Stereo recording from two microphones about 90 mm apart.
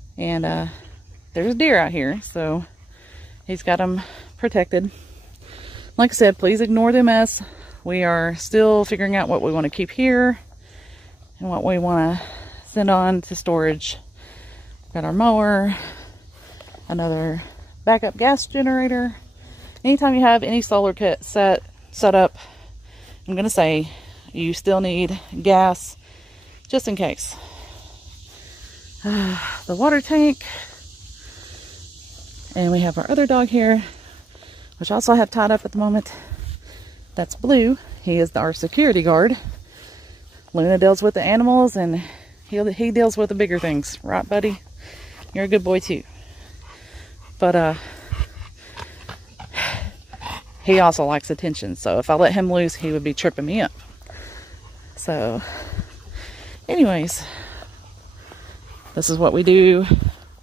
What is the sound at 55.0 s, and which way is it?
Speech, 25° left (ahead or behind).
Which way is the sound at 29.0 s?
20° left (ahead or behind).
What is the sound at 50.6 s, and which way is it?
Speech, 5° left (ahead or behind).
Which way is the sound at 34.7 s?
40° right (ahead or behind).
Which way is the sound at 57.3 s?
20° right (ahead or behind).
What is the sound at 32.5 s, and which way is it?
Speech, 55° right (ahead or behind).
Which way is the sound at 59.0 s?
55° right (ahead or behind).